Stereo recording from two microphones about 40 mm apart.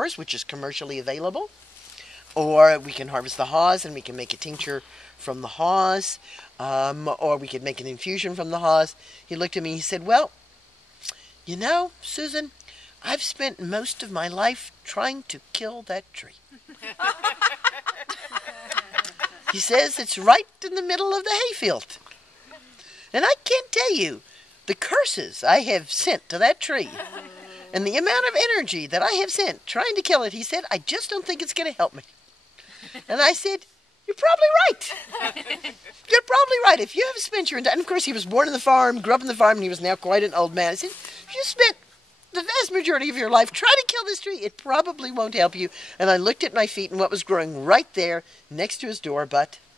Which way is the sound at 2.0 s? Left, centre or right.
Centre.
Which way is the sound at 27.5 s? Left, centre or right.
Centre.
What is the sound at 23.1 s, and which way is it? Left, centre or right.
Speech, centre.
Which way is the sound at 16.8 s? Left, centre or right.
Left.